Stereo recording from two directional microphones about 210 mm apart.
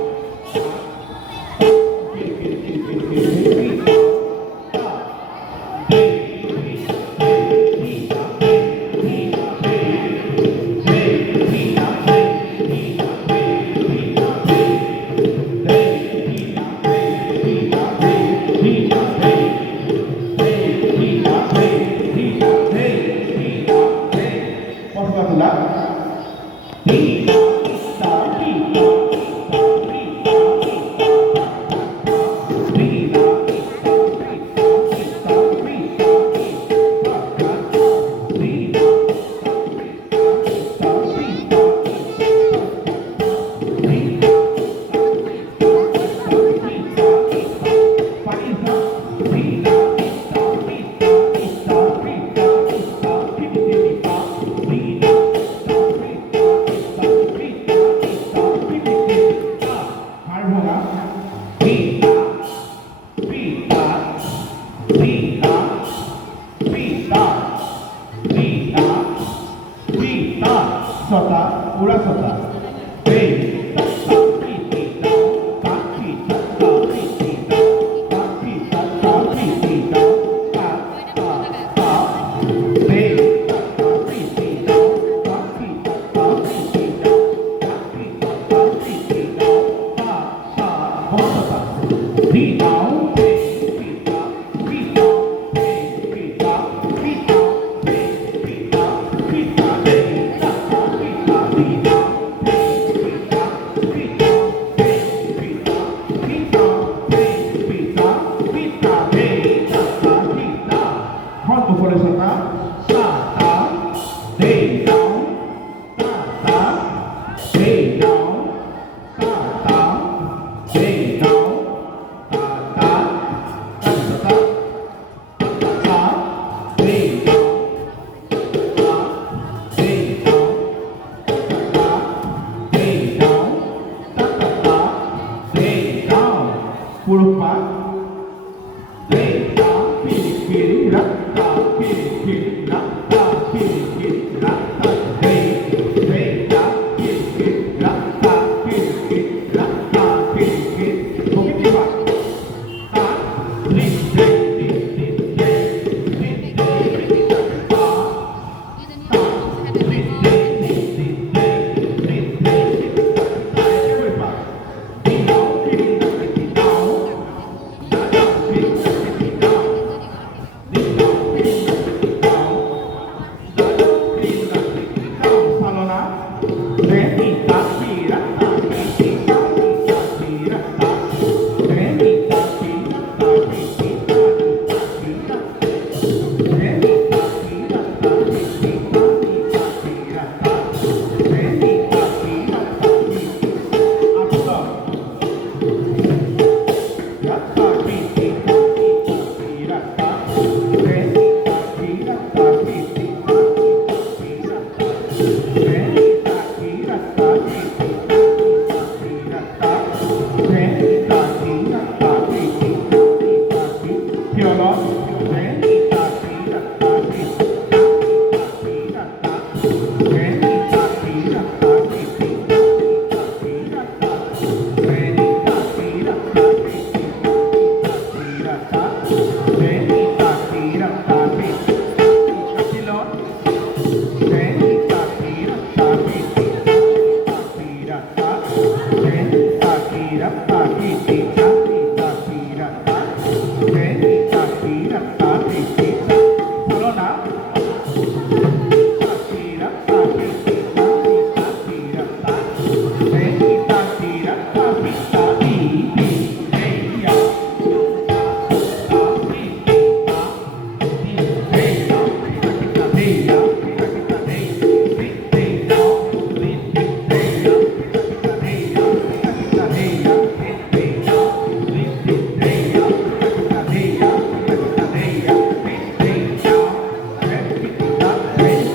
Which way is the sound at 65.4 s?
40° right (ahead or behind).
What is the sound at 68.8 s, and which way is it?
Music, 35° right (ahead or behind).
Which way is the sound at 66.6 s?
40° right (ahead or behind).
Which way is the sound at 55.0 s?
40° right (ahead or behind).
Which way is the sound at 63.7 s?
40° right (ahead or behind).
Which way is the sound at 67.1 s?
40° right (ahead or behind).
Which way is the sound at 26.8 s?
35° right (ahead or behind).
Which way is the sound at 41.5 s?
40° right (ahead or behind).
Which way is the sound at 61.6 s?
40° right (ahead or behind).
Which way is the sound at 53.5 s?
40° right (ahead or behind).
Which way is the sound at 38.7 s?
40° right (ahead or behind).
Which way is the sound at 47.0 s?
40° right (ahead or behind).